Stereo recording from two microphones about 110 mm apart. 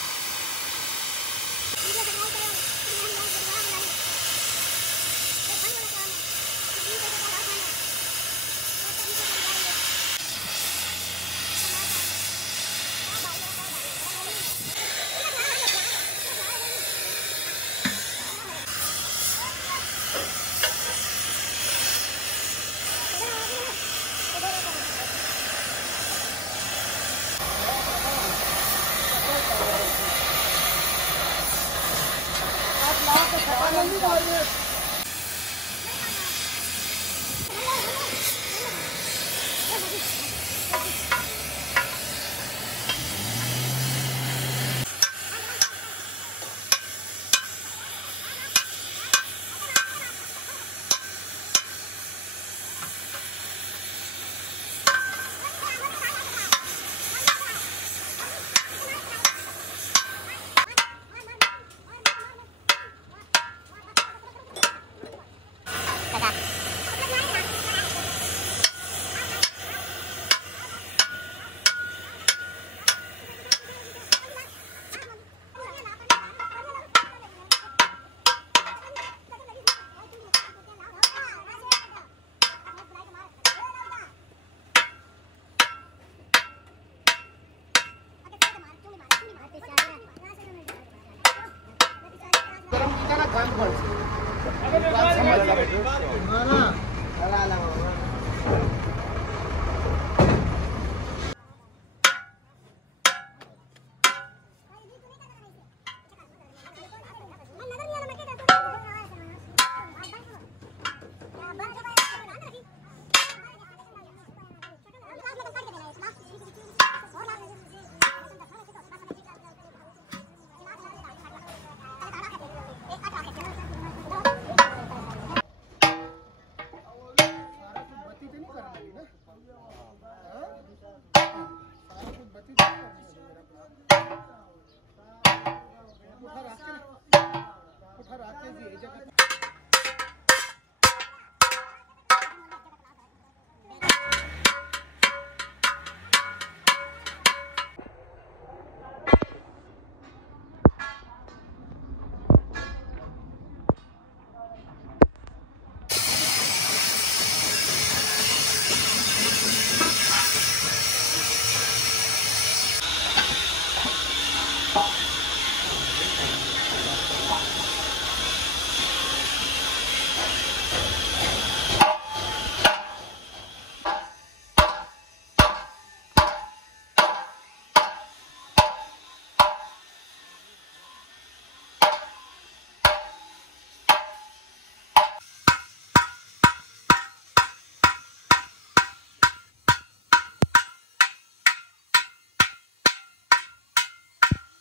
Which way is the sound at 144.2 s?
10° right (ahead or behind).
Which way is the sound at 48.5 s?
10° right (ahead or behind).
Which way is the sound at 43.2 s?
Centre (ahead or behind).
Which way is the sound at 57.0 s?
10° right (ahead or behind).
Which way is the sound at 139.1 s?
10° right (ahead or behind).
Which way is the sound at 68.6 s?
10° right (ahead or behind).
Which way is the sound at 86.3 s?
Centre (ahead or behind).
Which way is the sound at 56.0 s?
10° right (ahead or behind).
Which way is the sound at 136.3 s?
40° right (ahead or behind).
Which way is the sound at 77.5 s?
5° right (ahead or behind).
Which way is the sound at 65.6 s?
10° right (ahead or behind).